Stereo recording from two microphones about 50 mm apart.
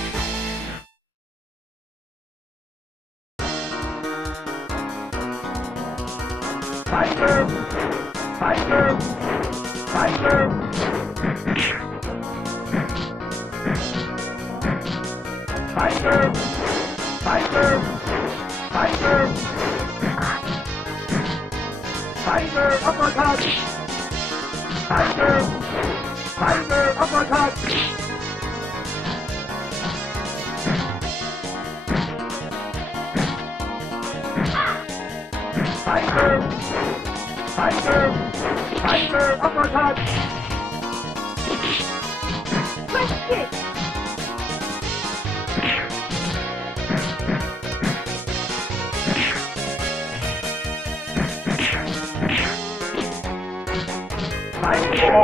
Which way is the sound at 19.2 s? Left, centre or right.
Centre.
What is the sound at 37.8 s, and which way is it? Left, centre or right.
Speech, centre.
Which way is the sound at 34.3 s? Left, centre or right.
Centre.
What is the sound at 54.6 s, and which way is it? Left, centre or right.
Music, centre.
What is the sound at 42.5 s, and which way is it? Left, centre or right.
Music, centre.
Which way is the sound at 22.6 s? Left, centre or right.
Centre.